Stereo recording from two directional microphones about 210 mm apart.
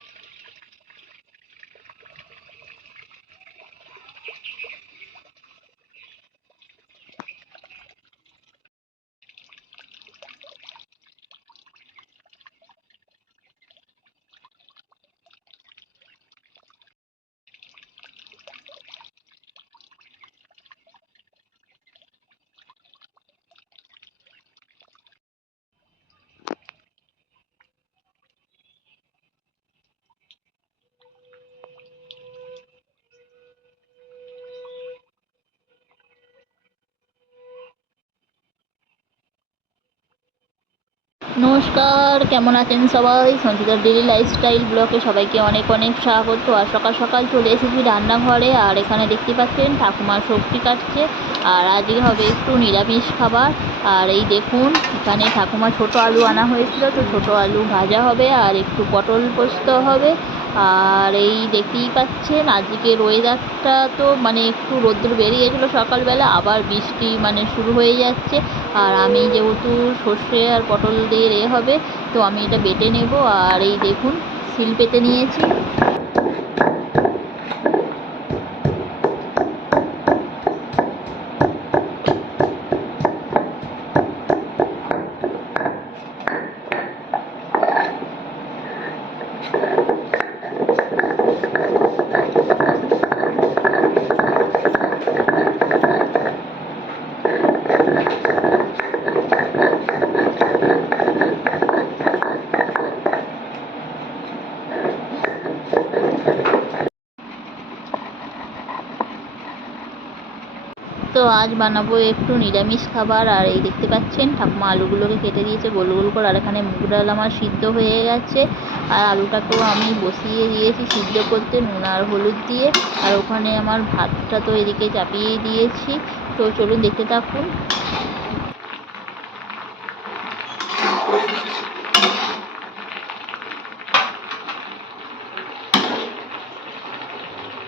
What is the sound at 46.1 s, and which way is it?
Speech, 25° right (ahead or behind).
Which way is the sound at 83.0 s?
5° right (ahead or behind).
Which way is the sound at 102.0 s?
Centre (ahead or behind).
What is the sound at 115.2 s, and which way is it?
Speech, 15° right (ahead or behind).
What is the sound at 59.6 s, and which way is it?
Speech, 20° right (ahead or behind).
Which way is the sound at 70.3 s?
20° right (ahead or behind).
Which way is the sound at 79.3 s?
10° right (ahead or behind).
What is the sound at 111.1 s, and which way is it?
Speech, 15° right (ahead or behind).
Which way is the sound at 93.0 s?
5° right (ahead or behind).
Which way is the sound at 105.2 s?
Centre (ahead or behind).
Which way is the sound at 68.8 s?
20° right (ahead or behind).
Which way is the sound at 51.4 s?
20° right (ahead or behind).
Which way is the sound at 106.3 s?
5° right (ahead or behind).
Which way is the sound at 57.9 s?
25° right (ahead or behind).